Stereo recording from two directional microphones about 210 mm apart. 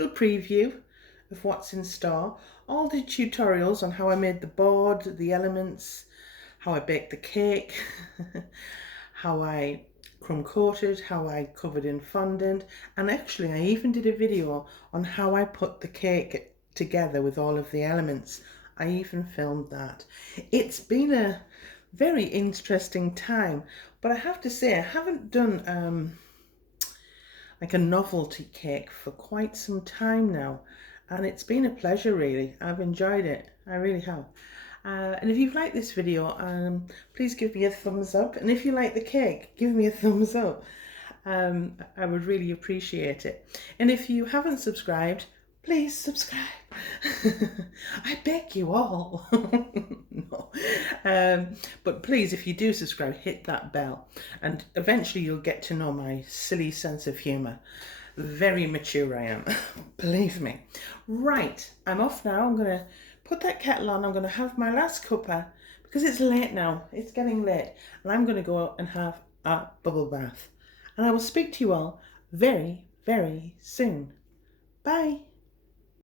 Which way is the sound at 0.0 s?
50° left (ahead or behind).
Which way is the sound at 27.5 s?
45° left (ahead or behind).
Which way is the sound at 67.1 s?
50° left (ahead or behind).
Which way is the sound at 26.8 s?
50° left (ahead or behind).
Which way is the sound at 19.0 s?
45° left (ahead or behind).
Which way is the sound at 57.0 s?
40° left (ahead or behind).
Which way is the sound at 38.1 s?
50° left (ahead or behind).